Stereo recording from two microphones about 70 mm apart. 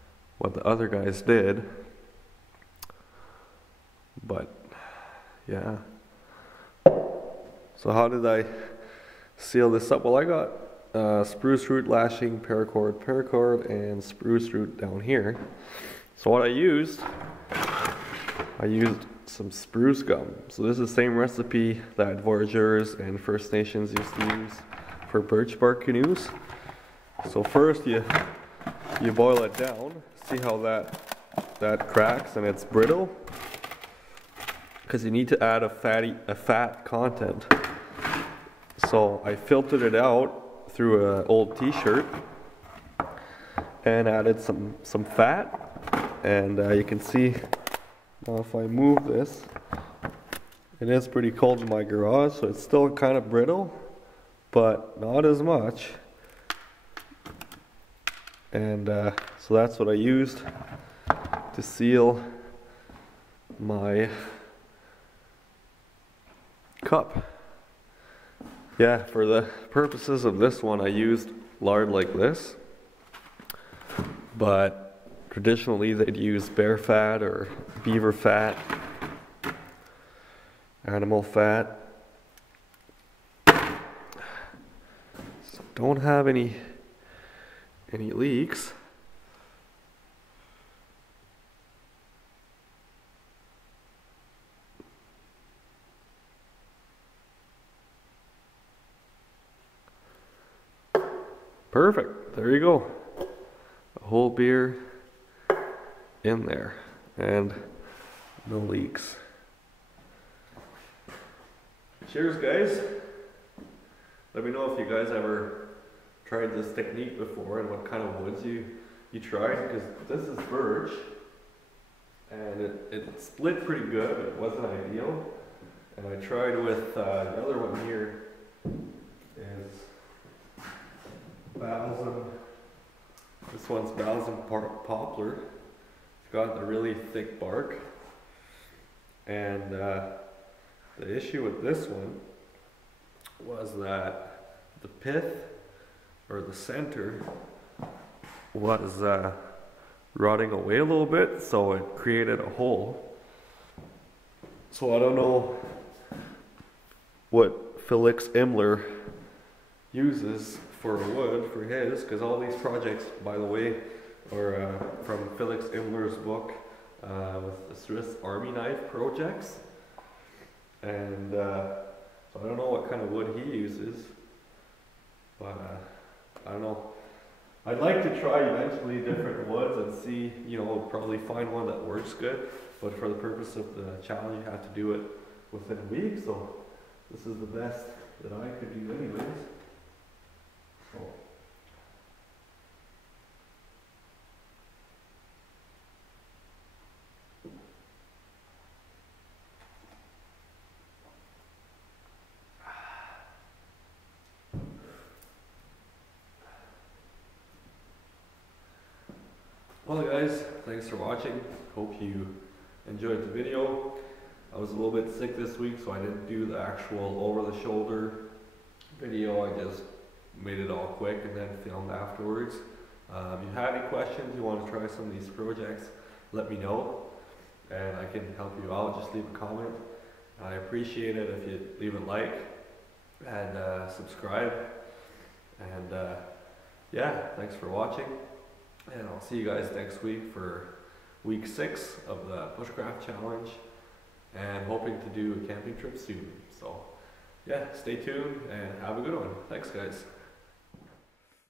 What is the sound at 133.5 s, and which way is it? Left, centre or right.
A man's voice, centre.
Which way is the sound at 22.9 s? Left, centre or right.
Centre.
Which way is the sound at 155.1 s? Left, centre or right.
Left.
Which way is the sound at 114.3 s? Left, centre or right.
Centre.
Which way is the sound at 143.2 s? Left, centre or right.
Centre.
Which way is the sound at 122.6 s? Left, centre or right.
Centre.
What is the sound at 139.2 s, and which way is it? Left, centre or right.
Speech, centre.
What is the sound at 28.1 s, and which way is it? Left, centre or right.
A man's voice, centre.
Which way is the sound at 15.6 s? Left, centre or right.
Centre.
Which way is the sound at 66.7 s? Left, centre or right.
Centre.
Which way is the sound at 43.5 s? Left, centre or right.
Centre.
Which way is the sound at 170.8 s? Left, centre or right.
Centre.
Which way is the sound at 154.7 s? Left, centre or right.
Centre.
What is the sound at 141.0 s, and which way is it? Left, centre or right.
Speech, centre.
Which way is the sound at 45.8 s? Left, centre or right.
Centre.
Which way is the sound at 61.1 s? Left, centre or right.
Centre.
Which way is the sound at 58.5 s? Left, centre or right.
Centre.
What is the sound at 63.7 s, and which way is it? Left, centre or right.
Speech, centre.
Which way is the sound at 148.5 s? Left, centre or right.
Right.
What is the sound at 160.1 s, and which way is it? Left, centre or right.
A man's voice, centre.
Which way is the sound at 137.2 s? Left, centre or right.
Centre.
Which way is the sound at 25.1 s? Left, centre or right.
Centre.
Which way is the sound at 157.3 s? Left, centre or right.
Left.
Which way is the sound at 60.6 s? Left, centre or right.
Centre.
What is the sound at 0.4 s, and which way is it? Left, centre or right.
Speech, centre.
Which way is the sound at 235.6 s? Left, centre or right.
Centre.